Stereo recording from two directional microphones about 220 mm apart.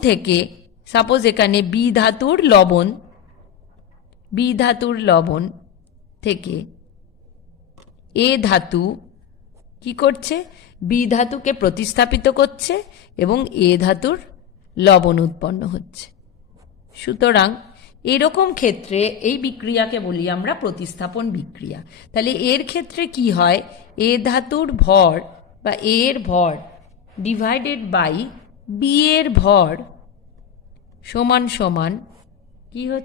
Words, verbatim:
থেকে সাপোজ এখানে বি ধাতুর লবণ বি ধাতুর লবণ থেকে এ ধাতু কি করছে, বি ধাতুকে প্রতিস্থাপিত করছে এবং এ ধাতুর লবণ উৎপন্ন হচ্ছে। সুতরাং এরকম ক্ষেত্রে এই বিক্রিয়াকে বলি আমরা প্রতিস্থাপন বিক্রিয়া। তাহলে এর ক্ষেত্রে কি হয়, এ ধাতুর ভর বা এর ভর ডিভাইডেড বাই বি এর ভর সমান সমান কি হচ্ছে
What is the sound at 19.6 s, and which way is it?
A woman's voice, 50° left (ahead or behind).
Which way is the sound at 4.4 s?
50° left (ahead or behind).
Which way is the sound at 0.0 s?
50° left (ahead or behind).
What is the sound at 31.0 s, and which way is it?
A woman's voice, 50° left (ahead or behind).